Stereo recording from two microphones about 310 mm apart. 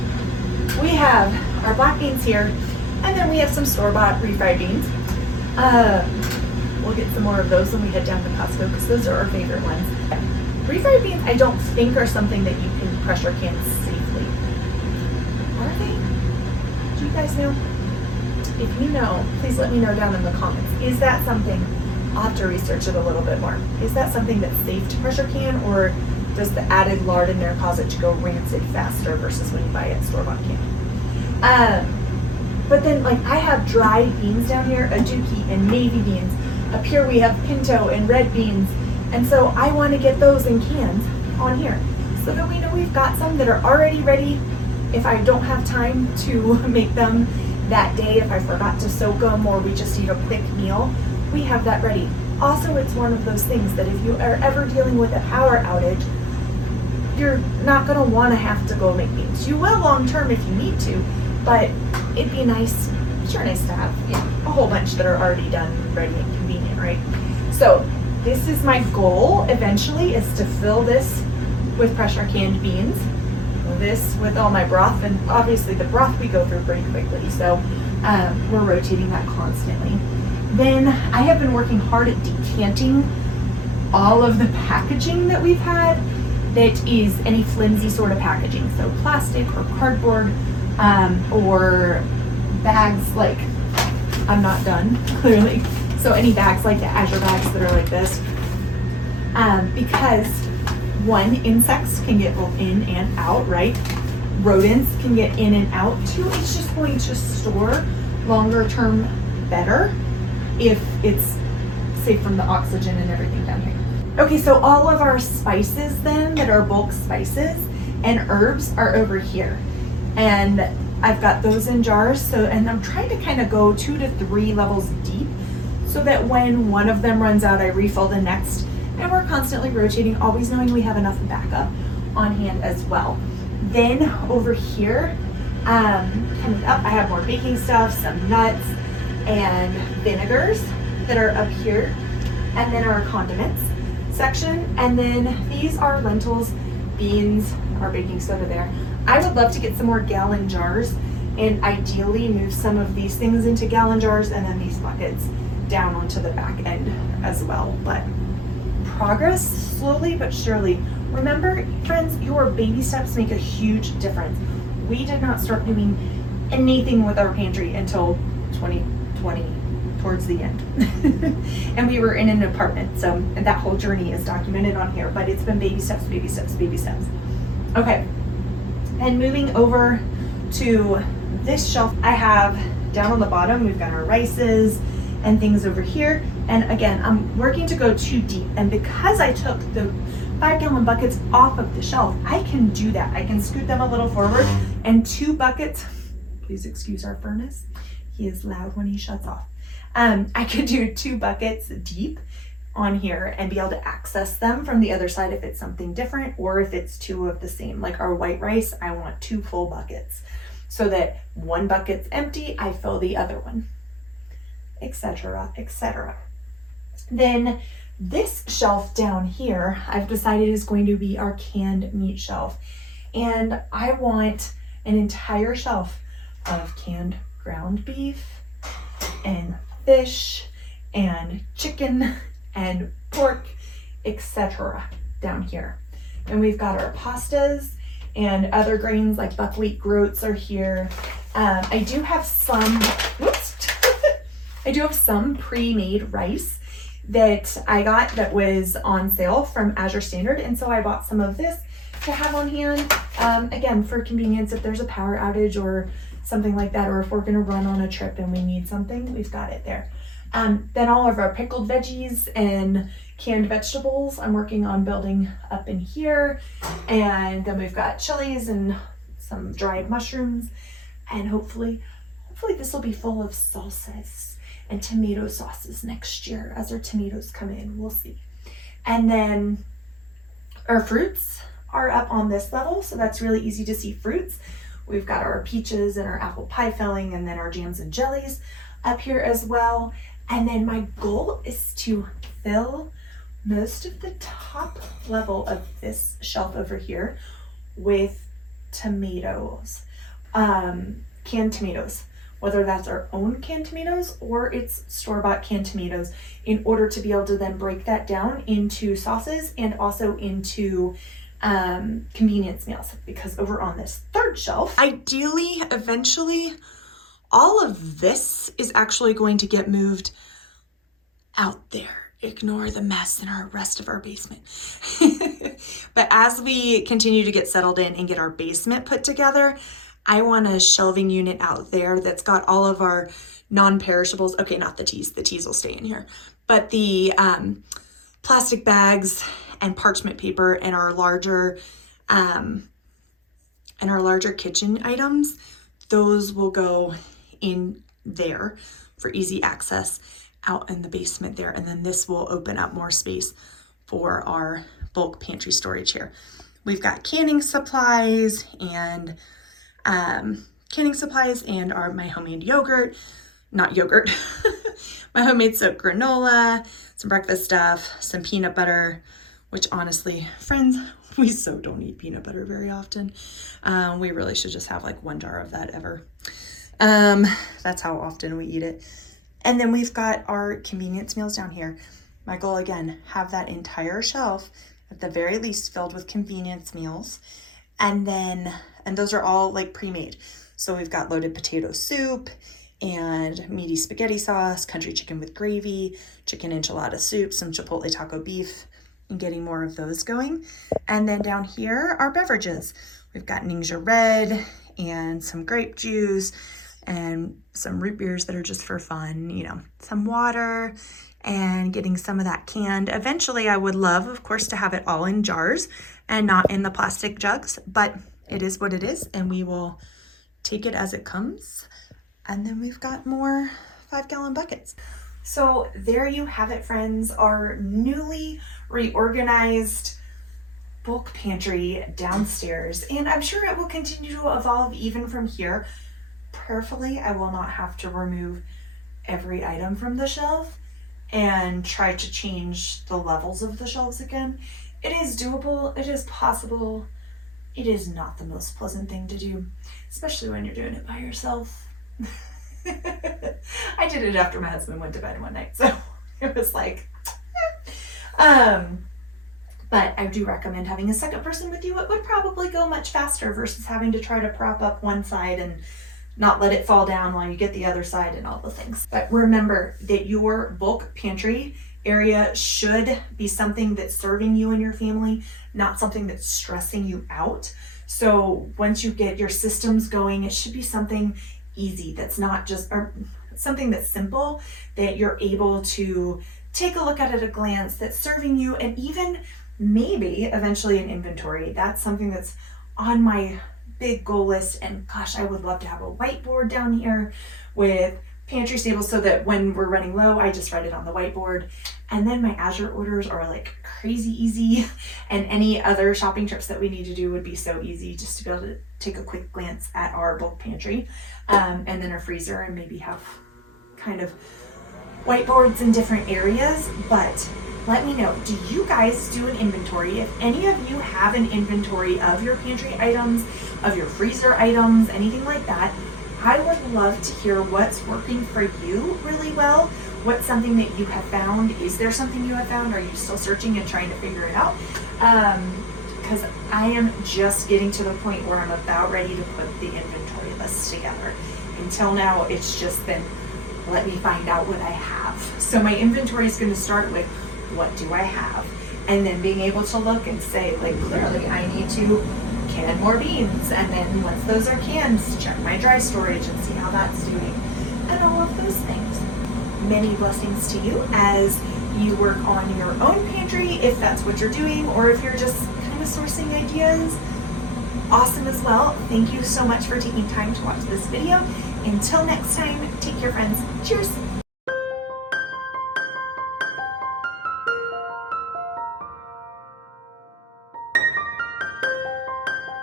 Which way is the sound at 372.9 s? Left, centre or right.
Centre.